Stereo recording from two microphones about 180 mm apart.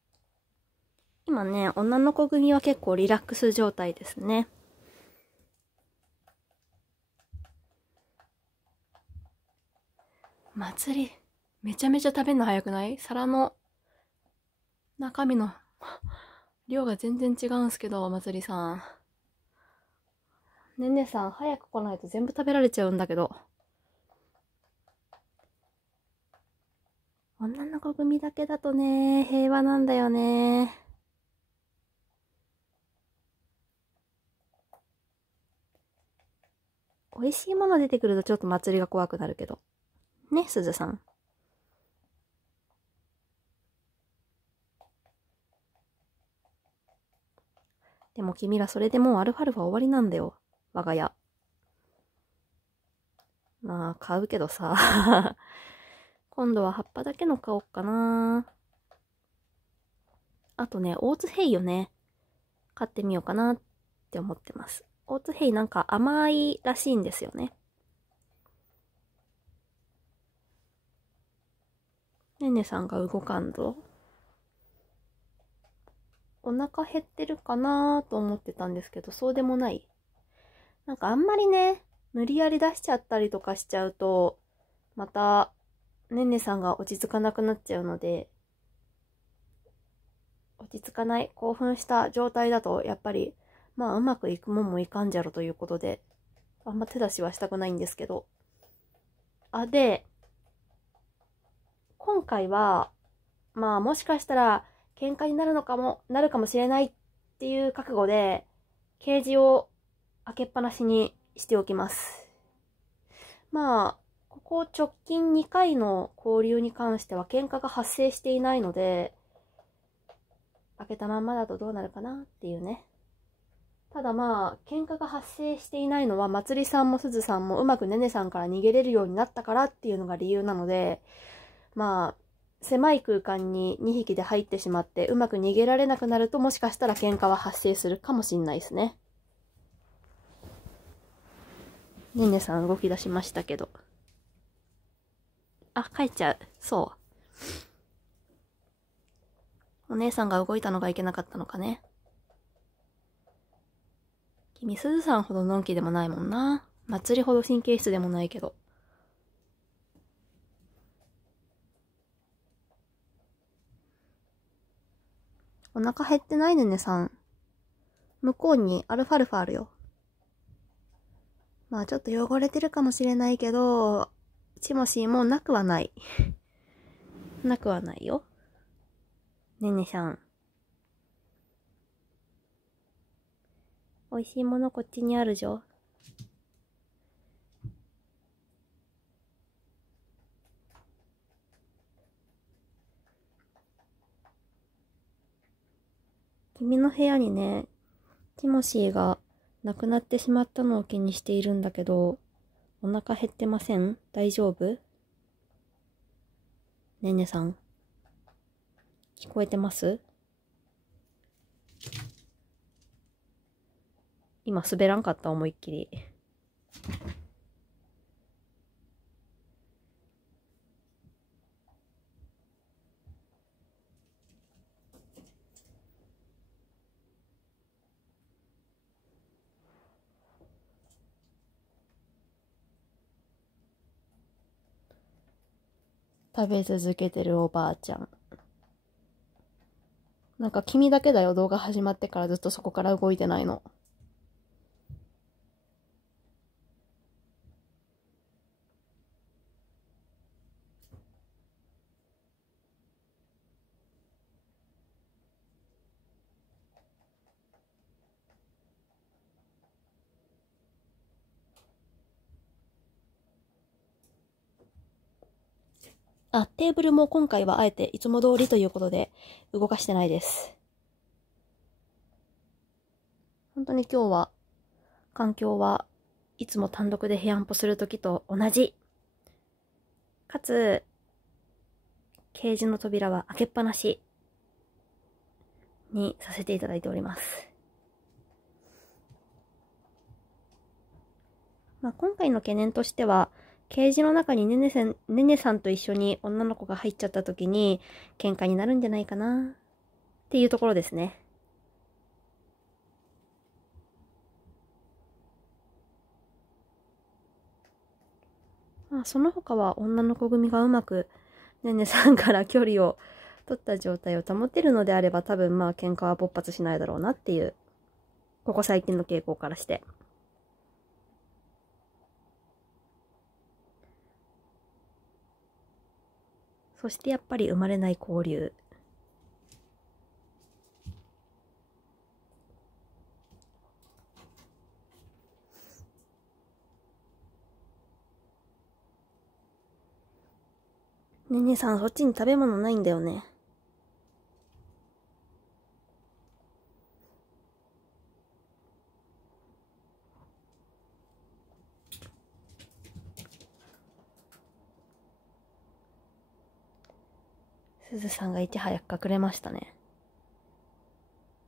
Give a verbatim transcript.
今ね、女の子組は結構リラックス状態ですね。祭り、めちゃめちゃ食べるの早くない？皿の中身の量が全然違うんすけど、祭りさん。ねんねさん、早く来ないと全部食べられちゃうんだけど。女の子組だけだとね、平和なんだよね。美味しいもの出てくるとちょっと祭りが怖くなるけど。ね、すずさん。でも君らそれでもうアルファルファ終わりなんだよ。我が家。まあ、買うけどさ。今度は葉っぱだけの買おうかな。あとね、オーツヘイをね、買ってみようかなって思ってます。オーツヘイなんか甘いらしいんですよね。ねねさんが動かんぞ。お腹減ってるかなと思ってたんですけど、そうでもない。なんかあんまりね、無理やり出しちゃったりとかしちゃうと、また、ねねさんが落ち着かなくなっちゃうので、落ち着かない、興奮した状態だと、やっぱり、まあうまくいくもんもいかんじゃろということで、あんま手出しはしたくないんですけど。あ、で、今回は、まあもしかしたら喧嘩になるのかも、なるかもしれないっていう覚悟で、ケージを開けっぱなしにしておきます。まあ、ここ直近にかいの交流に関しては喧嘩が発生していないので、開けたまんまだとどうなるかなっていうね。ただまあ、喧嘩が発生していないのは、まつりさんもすずさんもうまくねねさんから逃げれるようになったからっていうのが理由なので、まあ、狭い空間ににひきで入ってしまって、うまく逃げられなくなると、もしかしたら喧嘩は発生するかもしんないですね。ねねさん動き出しましたけど。あ、帰っちゃう。そう。お姉さんが動いたのがいけなかったのかね。君、すずさんほどのんきでもないもんな。祭りほど神経質でもないけど。お腹減ってないねねさん。向こうにアルファルファあるよ。まあちょっと汚れてるかもしれないけど、チモシーもなくはない。なくはないよ。ねねさん。 美味しいものこっちにあるじょ。君の部屋にね、ティモシーが亡くなってしまったのを気にしているんだけど、お腹減ってません？大丈夫？ねねさん。聞こえてます？今滑らんかった、思いっきり。食べ続けてるおばあちゃん。なんか君だけだよ、動画始まってからずっとそこから動いてないの。あ、テーブルも今回はあえていつも通りということで動かしてないです。本当に今日は環境はいつも単独で部屋んぽするときと同じ。かつ、ケージの扉は開けっぱなしにさせていただいております。まあ今回の懸念としては、ケージの中にねねさん、ねねさんと一緒に女の子が入っちゃった時に喧嘩になるんじゃないかなっていうところですね。まあその他は女の子組がうまくねねさんから距離を取った状態を保てるのであれば多分まあ喧嘩は勃発しないだろうなっていう、ここ最近の傾向からして。そしてやっぱり生まれない交流。ねねさん、そっちに食べ物ないんだよね。すずさんがいち早く隠れましたね。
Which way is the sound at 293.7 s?
5° left (ahead or behind).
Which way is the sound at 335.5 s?
15° right (ahead or behind).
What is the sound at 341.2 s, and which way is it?
A woman's voice, 15° right (ahead or behind).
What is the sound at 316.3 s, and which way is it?
Speech, 15° right (ahead or behind).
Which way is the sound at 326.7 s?
5° right (ahead or behind).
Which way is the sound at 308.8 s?
Centre (ahead or behind).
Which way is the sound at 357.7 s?
5° left (ahead or behind).